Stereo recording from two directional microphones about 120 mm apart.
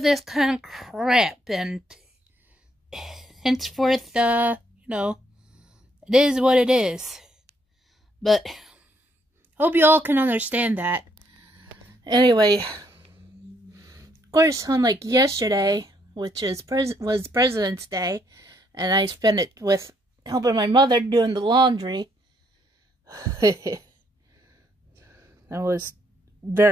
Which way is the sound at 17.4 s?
35° right (ahead or behind).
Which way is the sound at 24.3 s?
25° right (ahead or behind).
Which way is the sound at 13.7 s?
25° right (ahead or behind).